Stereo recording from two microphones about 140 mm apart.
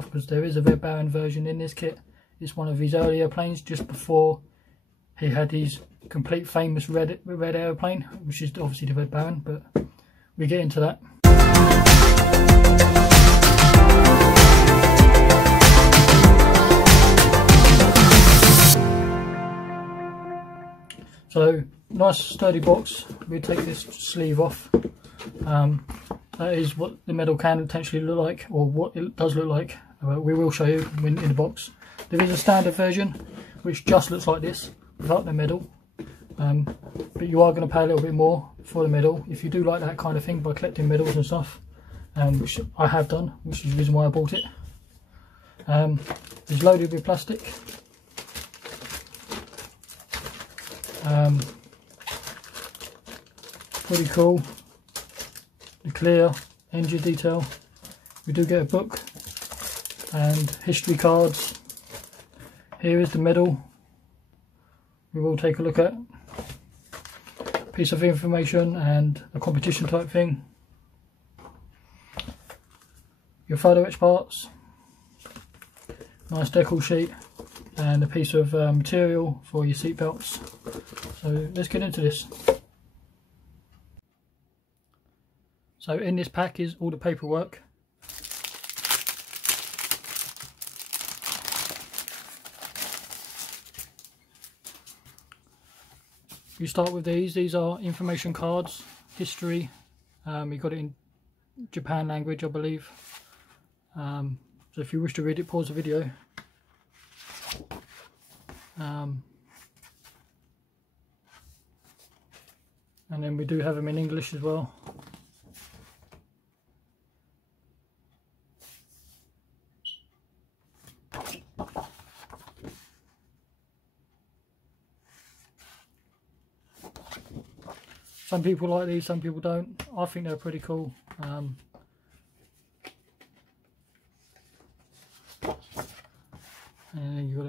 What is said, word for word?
because there is a Red Baron version in this kit. It's one of his earlier planes, just before he had his complete famous red red aeroplane, which is obviously the Red Baron, but we get into that. So, nice sturdy box. We take this sleeve off. Um, that is what the medal can potentially look like, or what it does look like. Uh, we will show you when in the box. There is a standard version which just looks like this without the medal, um, but you are going to pay a little bit more for the medal if you do like that kind of thing by collecting medals and stuff, um, which I have done, which is the reason why I bought it. Um, it's loaded with plastic. Um, pretty cool. The clear engine detail. We do get a book and history cards. Here is the medal we will take a look at. Piece of information and a competition type thing. Your photo etch parts. Nice decal sheet. And a piece of uh, material for your seat belts. So let's get into this. So in this pack is all the paperwork. You start with these. These are information cards, history. Um, you got it in Japan language, I believe. Um, so if you wish to read it, pause the video. Um, and then we do have them in English as well. Some people like these, some people don't. I think they're pretty cool. Um, and then you got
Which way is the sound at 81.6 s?
20° left (ahead or behind).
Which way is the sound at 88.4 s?
10° right (ahead or behind).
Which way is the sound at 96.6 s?
Centre (ahead or behind).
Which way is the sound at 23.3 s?
25° left (ahead or behind).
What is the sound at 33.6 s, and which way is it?
Speech, 20° left (ahead or behind).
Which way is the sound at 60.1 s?
25° left (ahead or behind).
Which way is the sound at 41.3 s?
50° left (ahead or behind).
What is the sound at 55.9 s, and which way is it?
Speech, 20° left (ahead or behind).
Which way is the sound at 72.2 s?
10° left (ahead or behind).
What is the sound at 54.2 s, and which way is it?
Speech, 35° left (ahead or behind).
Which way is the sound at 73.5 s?
20° left (ahead or behind).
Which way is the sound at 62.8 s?
15° left (ahead or behind).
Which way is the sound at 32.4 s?
15° right (ahead or behind).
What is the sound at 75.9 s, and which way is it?
Speech, 20° left (ahead or behind).